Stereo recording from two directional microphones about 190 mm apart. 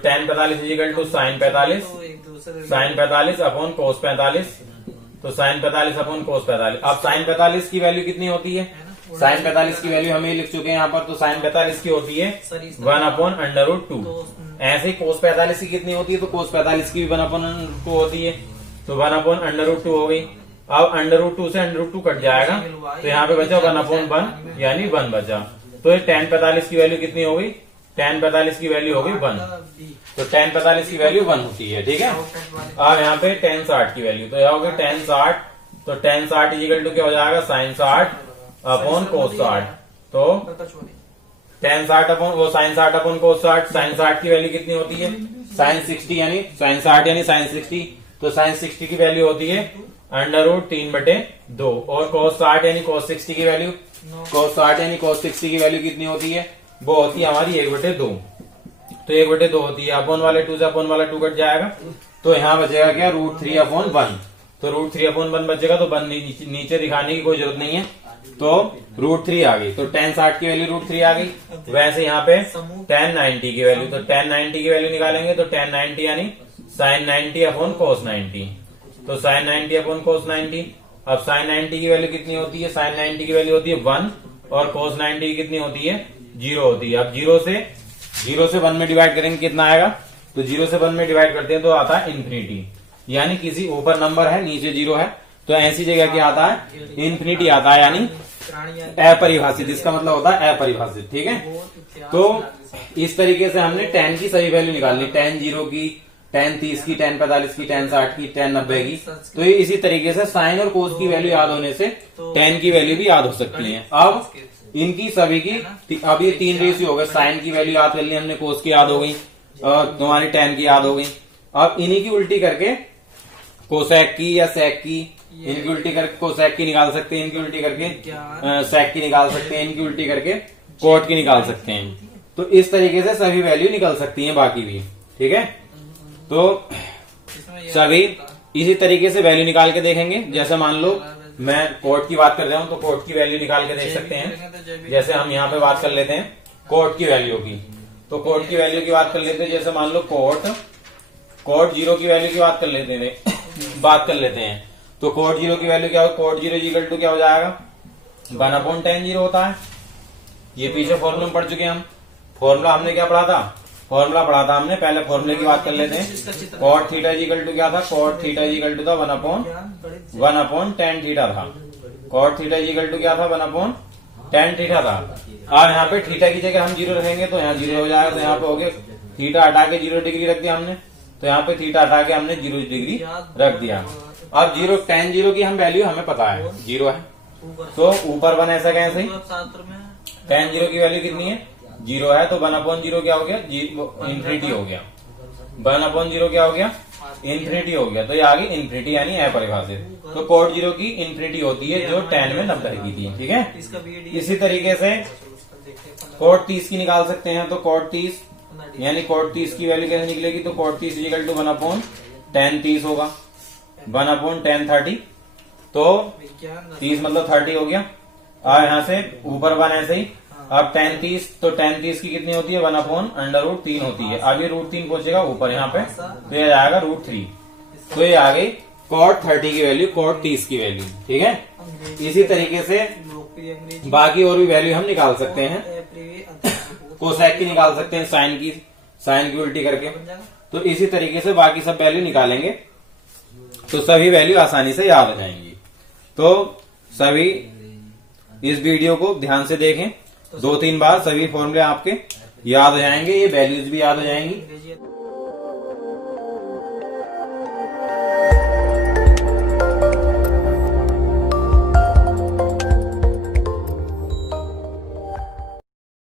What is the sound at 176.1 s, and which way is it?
A man's voice, 30° left (ahead or behind).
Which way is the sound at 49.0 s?
15° left (ahead or behind).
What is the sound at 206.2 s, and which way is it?
A man's voice, 20° left (ahead or behind).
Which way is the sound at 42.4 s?
20° left (ahead or behind).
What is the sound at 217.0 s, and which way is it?
A man's voice, 25° left (ahead or behind).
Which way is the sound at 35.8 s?
15° left (ahead or behind).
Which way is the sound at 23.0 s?
10° left (ahead or behind).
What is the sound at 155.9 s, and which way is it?
A man's voice, 30° left (ahead or behind).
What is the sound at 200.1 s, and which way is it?
A man's voice, 25° left (ahead or behind).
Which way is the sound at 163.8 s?
20° left (ahead or behind).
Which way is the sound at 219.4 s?
20° left (ahead or behind).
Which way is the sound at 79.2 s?
10° left (ahead or behind).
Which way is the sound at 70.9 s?
20° left (ahead or behind).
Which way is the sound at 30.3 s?
20° left (ahead or behind).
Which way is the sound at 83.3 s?
10° left (ahead or behind).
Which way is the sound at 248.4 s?
20° left (ahead or behind).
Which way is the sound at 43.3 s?
10° left (ahead or behind).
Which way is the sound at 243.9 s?
25° left (ahead or behind).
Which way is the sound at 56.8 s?
20° left (ahead or behind).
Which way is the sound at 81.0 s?
10° left (ahead or behind).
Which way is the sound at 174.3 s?
25° left (ahead or behind).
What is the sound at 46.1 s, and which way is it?
Speech, 30° left (ahead or behind).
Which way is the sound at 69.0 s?
25° left (ahead or behind).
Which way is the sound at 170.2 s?
20° left (ahead or behind).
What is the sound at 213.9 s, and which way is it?
A man's voice, 20° left (ahead or behind).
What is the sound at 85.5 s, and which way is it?
Speech, 10° left (ahead or behind).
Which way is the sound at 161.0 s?
25° left (ahead or behind).